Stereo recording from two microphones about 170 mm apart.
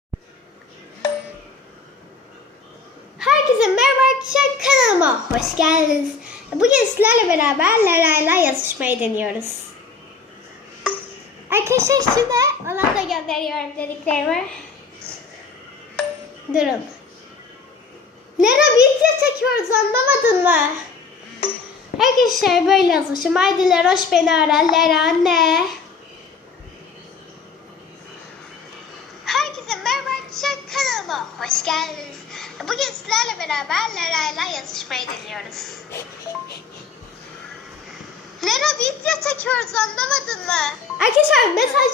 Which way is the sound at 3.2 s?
5° right (ahead or behind).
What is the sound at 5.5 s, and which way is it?
A child's voice, 5° right (ahead or behind).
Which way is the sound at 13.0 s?
Centre (ahead or behind).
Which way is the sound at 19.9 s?
10° right (ahead or behind).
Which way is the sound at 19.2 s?
70° left (ahead or behind).